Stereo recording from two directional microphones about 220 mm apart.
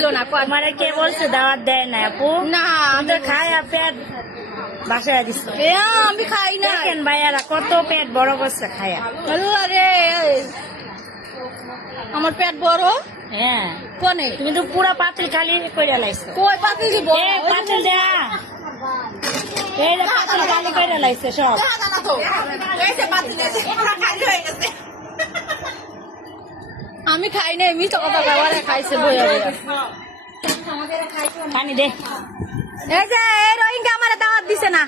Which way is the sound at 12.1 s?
10° right (ahead or behind).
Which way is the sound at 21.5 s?
15° right (ahead or behind).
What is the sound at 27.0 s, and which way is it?
Speech, 15° right (ahead or behind).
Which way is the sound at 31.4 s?
25° right (ahead or behind).